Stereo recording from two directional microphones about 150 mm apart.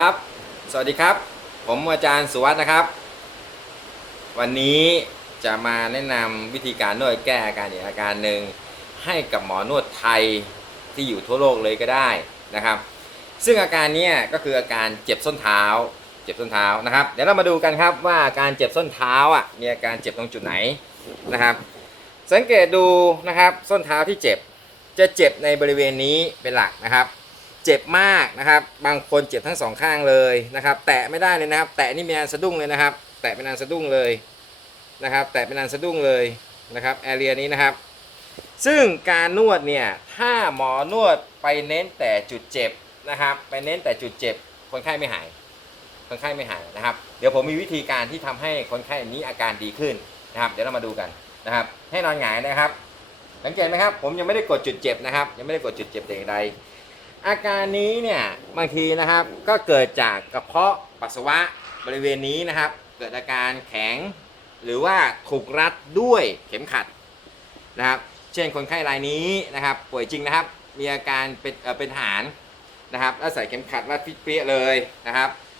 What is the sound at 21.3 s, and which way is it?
Speech, 10° right (ahead or behind).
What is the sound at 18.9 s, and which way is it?
Speech, 5° right (ahead or behind).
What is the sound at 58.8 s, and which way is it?
Speech, 25° left (ahead or behind).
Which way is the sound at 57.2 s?
5° right (ahead or behind).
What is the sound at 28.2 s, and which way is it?
Speech, 15° right (ahead or behind).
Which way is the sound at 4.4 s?
Centre (ahead or behind).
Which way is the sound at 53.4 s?
25° left (ahead or behind).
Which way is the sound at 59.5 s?
15° left (ahead or behind).